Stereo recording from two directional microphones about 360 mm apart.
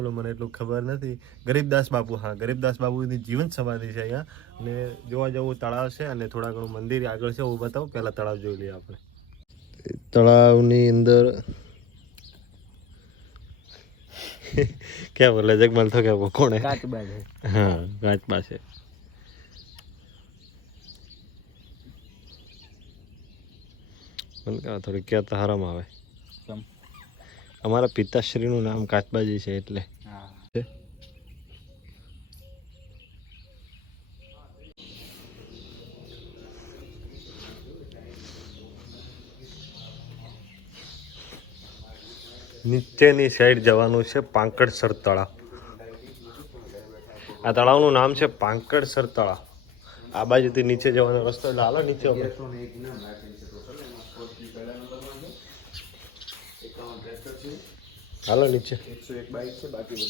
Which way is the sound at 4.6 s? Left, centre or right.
Right.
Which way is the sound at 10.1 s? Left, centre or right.
Right.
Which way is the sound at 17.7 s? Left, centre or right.
Right.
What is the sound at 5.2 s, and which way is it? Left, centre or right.
Speech, centre.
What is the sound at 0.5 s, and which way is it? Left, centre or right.
A man's voice, centre.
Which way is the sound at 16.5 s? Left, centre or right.
Centre.